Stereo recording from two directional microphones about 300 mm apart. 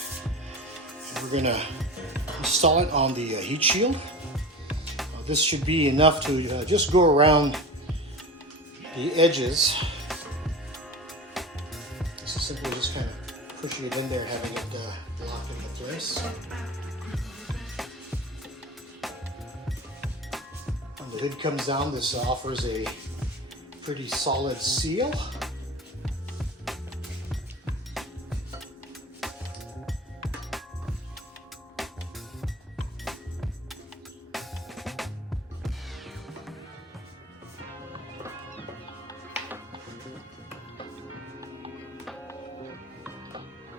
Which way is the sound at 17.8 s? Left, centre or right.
Centre.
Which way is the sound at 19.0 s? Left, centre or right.
Centre.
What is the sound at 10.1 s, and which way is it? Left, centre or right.
Music, centre.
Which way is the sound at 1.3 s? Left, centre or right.
Right.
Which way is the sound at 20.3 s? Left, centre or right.
Centre.